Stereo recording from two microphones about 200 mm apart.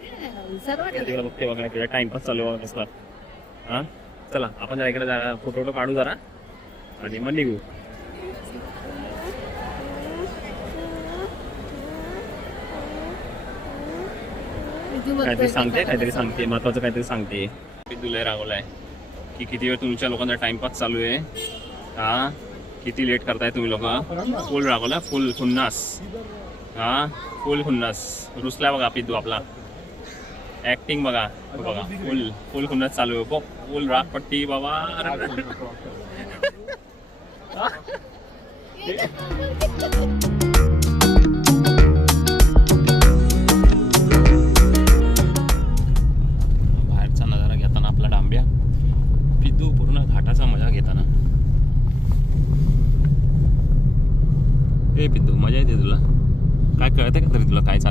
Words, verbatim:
तिकडे बघते बघा तिकडे टाइमपास चालू आहे मस्त. हा चला आपण जरा इकडे जरा फोटो फोटो काढू जरा आणि मग निघू. काहीतरी सांगते काहीतरी सांगते महत्वाचं काहीतरी सांगते. तुला रागवलाय की किती वेळ तुमच्या लोकांचा टाइमपास चालू आहे. हा किती लेट करताय तुम्ही लोक. फुल रागवला फुल खुन्नास. हा फुल खुन्नास रुसला बघा पिद्धू आपला. ऍक्टिंग बघा बघा फुल फुल खुन्नास चालू आहे. फुल राग पट्टी बाबा. बाहेरचा नजारा घेताना आपला डांब्या पिद्धू पूर्ण घाटाचा मजा घेताना. हे पिद्धू मजा येते तुला. काय कळतं का तरी तुला काय चाललं.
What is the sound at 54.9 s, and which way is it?
Vehicle, 55° left (ahead or behind).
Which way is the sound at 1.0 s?
15° left (ahead or behind).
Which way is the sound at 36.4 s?
10° left (ahead or behind).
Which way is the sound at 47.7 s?
45° right (ahead or behind).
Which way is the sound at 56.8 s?
50° left (ahead or behind).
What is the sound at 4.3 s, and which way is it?
A man's voice, 5° left (ahead or behind).